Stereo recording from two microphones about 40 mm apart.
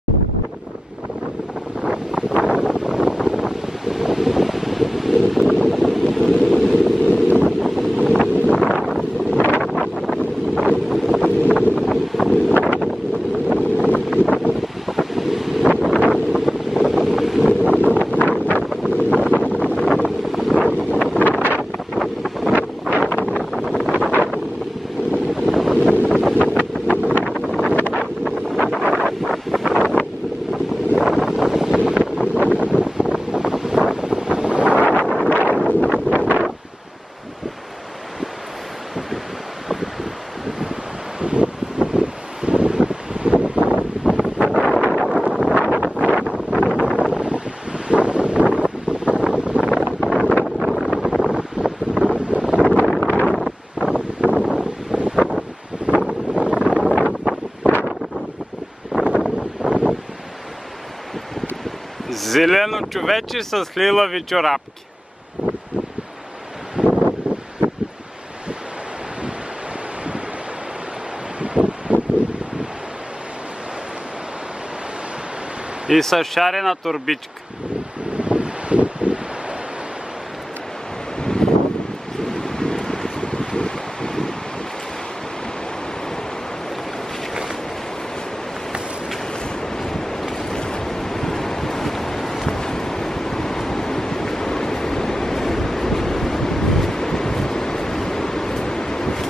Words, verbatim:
Зелено човече с лилави чорапки. И с шарена турбичка.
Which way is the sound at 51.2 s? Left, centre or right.
Right.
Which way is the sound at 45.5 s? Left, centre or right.
Right.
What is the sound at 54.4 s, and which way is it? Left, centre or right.
Wind, right.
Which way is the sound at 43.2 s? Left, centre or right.
Right.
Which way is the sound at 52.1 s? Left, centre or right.
Right.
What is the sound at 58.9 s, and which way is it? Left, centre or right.
Wind noise, right.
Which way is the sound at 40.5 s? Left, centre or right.
Centre.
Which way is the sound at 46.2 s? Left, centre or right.
Right.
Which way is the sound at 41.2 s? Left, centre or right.
Right.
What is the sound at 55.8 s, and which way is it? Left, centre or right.
Wind noise, right.